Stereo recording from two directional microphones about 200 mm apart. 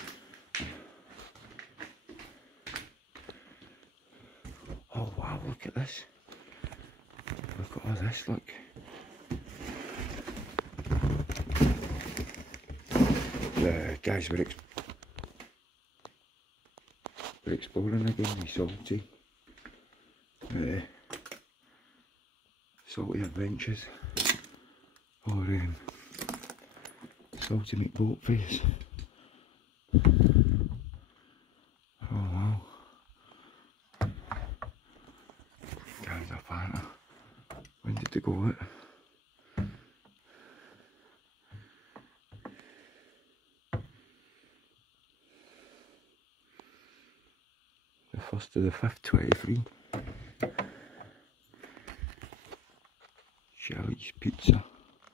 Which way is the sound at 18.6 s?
15° left (ahead or behind).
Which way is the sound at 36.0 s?
Centre (ahead or behind).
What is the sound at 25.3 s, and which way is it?
Speech, 15° left (ahead or behind).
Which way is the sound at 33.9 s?
5° left (ahead or behind).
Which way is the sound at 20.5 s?
25° left (ahead or behind).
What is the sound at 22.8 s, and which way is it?
Speech, centre (ahead or behind).